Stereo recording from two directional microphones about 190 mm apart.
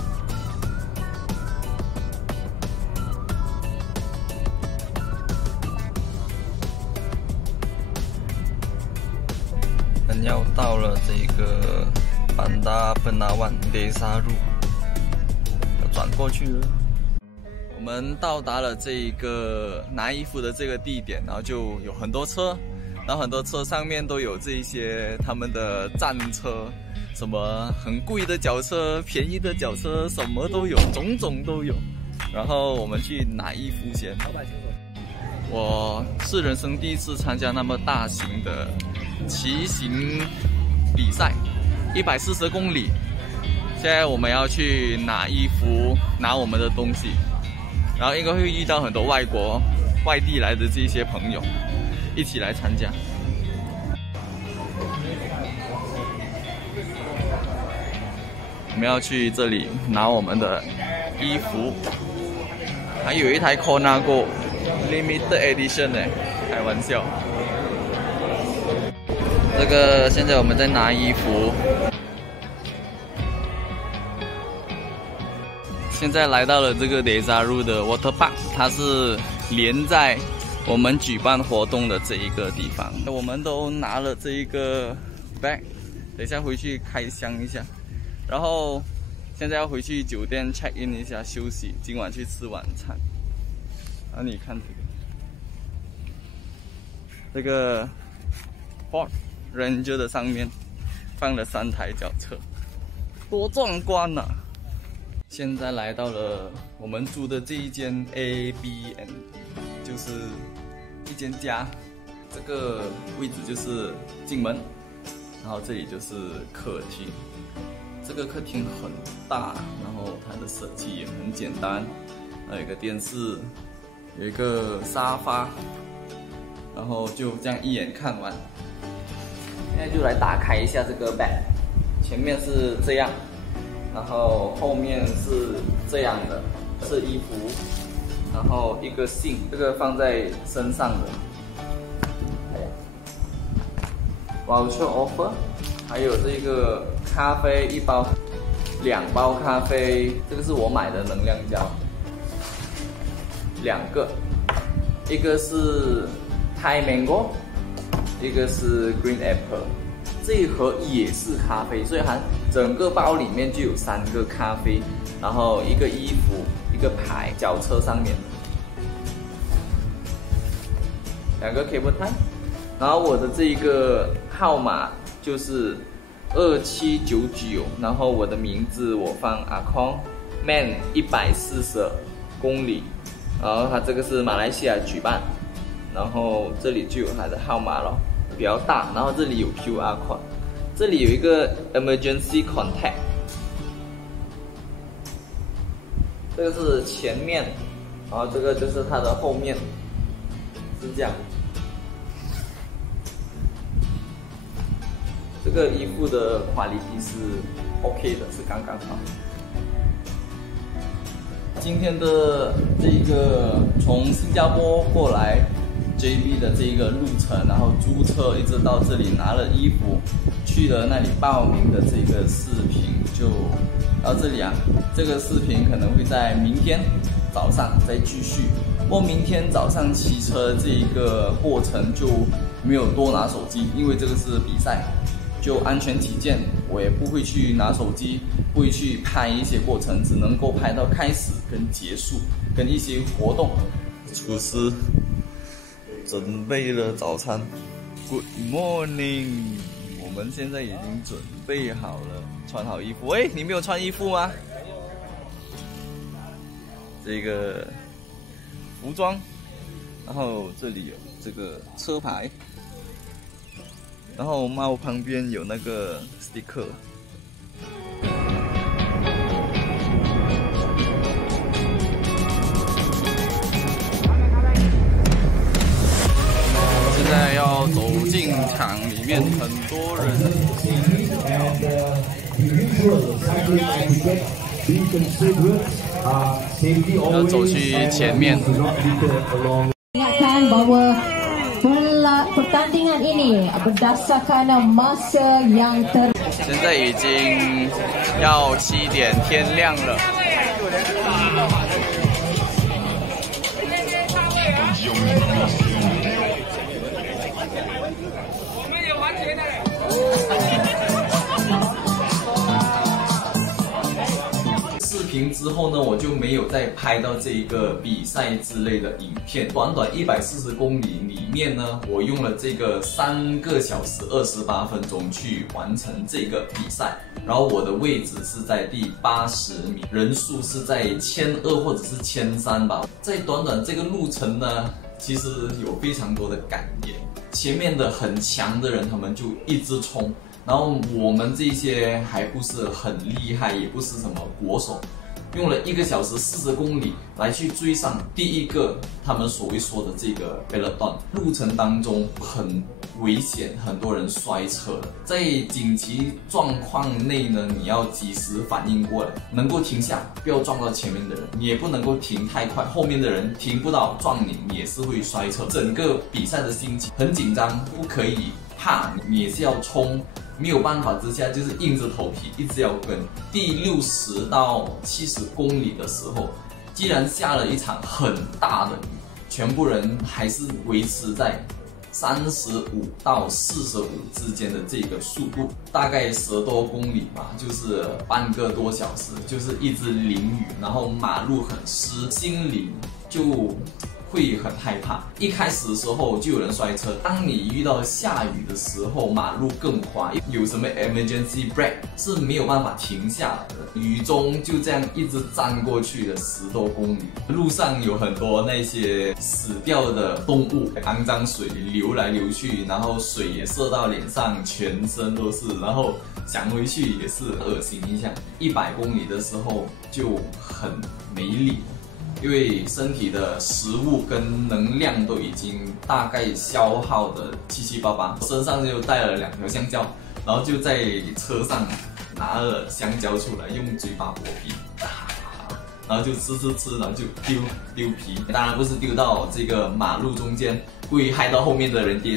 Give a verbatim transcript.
要到了这个班达本纳万雷沙路，要转过去了。我们到达了这个拿衣服的这个地点，然后就有很多车，然后很多车上面都有这一些他们的战车，什么很贵的脚车、便宜的脚车，什么都有，种种都有。然后我们去拿衣服先。我是人生第一次参加那么大型的骑行比赛，一百四十公里。现在我们要去拿衣服，拿我们的东西，然后应该会遇到很多外国、外地来的这些朋友，一起来参加。我们要去这里拿我们的衣服，还有一台 Conago Limited Edition 呢，开玩笑。这个现在我们在拿衣服，现在来到了这个雷沙路的 Water Park， 它是连在我们举办活动的这一个地方。我们都拿了这一个 bag， 等一下回去开箱一下，然后现在要回去酒店 check in 一下休息，今晚去吃晚餐。啊，你看这个，这个 Ford Ranger 的上面放了三台脚车，多壮观啊！现在来到了我们租的这一间 A B N， 就是一间家。这个位置就是进门，然后这里就是客厅。这个客厅很大，然后它的设计也很简单，还有一个电视，有一个沙发，然后就这样一眼看完。现在就来打开一下这个 bag， 前面是这样，然后后面是这样的，是衣服，然后一个信，这个放在身上的。哎呀 ，voucher offer， 还有这个咖啡一包，两包咖啡，这个是我买的能量胶，两个，一个是 Thai Mango。一个是 Green Apple， 这一盒也是咖啡，所以它整个包里面就有三个咖啡，然后一个衣服，一个牌，脚车上面两个 cable tie， 然后我的这一个号码就是二七九九，然后我的名字我放阿康 Man 一百四十公里，然后它这个是马来西亚举办，然后这里就有它的号码了。比较大，然后这里有 Q R code， 这里有一个 emergency contact， 这个是前面，然后这个就是它的后面，是这样。这个衣服的quality是 OK 的，是刚刚好。今天的这个从新加坡过来J B 的这一个路程，然后租车一直到这里拿了衣服，去了那里报名的这个视频就到这里啊。这个视频可能会在明天早上再继续。不过明天早上骑车这一个过程就没有多拿手机，因为这个是比赛，就安全起见，我也不会去拿手机。 不会去拍一些过程，只能够拍到开始跟结束，跟一些活动。厨师准备了早餐 ，Good morning， 我们现在已经准备好了，穿好衣服。喂，你没有穿衣服吗？这个服装，然后这里有这个车牌，然后帽旁边有那个 sticker。 现在要走进场里面，很多人。要走去前面。Ingatkan bahawa pertandingan ini berdasarkan masa yang ter。现在已经要七点，天亮了。 我们有完全的。视频之后呢，我就没有再拍到这个比赛之类的影片。短短一百四十公里里面呢，我用了这个三个小时二十八分钟去完成这个比赛。然后我的位置是在第八十名，人数是在千二或者是千三吧。在短短这个路程呢。 其实有非常多的感言，前面的很强的人，他们就一直冲，然后我们这些还不是很厉害，也不是什么国手，用了一个小时四十公里来去追上第一个他们所谓说的这个 peloton。路程当中很危险，很多人摔车，在紧急状况内呢，你要及时反应过来，能够停下，不要撞到前面的人，你也不能够停太快，后面的人停不到撞你，你也是会摔车。整个比赛的心情很紧张，不可以怕，你也是要冲。 没有办法之下，就是硬着头皮一直要跟。第六十到七十公里的时候，既然下了一场很大的雨，全部人还是维持在三十五到四十五之间的这个速度，大概十多公里吧，就是半个多小时，就是一直淋雨，然后马路很湿，心里就会很害怕。一开始的时候就有人摔车，当你遇到下雨的时候，马路更滑，有什么 emergency brake 是没有办法停下来的。雨中就这样一直站过去的十多公里，路上有很多那些死掉的动物，肮脏水流来流去，然后水也射到脸上，全身都是，然后想回去也是恶心一下。一百公里的时候就很没力。 因为身体的食物跟能量都已经大概消耗的七七八八，身上就带了两条香蕉，然后就在车上拿了香蕉出来，用嘴巴剥皮，然后就吃吃吃，然后就丢丢皮，当然不是丢到这个马路中间，会害到后面的人跌。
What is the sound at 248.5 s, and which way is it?
Speech, centre (ahead or behind).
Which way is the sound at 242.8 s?
Centre (ahead or behind).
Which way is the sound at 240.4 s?
Centre (ahead or behind).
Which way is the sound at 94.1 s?
10° left (ahead or behind).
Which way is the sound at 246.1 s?
15° left (ahead or behind).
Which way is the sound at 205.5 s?
Centre (ahead or behind).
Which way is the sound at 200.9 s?
Centre (ahead or behind).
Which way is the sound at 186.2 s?
Centre (ahead or behind).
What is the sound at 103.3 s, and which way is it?
Speech, 15° left (ahead or behind).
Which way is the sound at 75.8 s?
Centre (ahead or behind).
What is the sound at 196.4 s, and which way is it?
Speech, centre (ahead or behind).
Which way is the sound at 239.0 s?
Centre (ahead or behind).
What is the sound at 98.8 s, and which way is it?
Speech, 5° right (ahead or behind).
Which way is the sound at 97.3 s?
15° right (ahead or behind).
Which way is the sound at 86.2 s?
Centre (ahead or behind).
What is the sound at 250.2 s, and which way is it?
Speech, 15° right (ahead or behind).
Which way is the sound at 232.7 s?
Centre (ahead or behind).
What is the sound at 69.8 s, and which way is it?
Speech, centre (ahead or behind).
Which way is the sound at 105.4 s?
Centre (ahead or behind).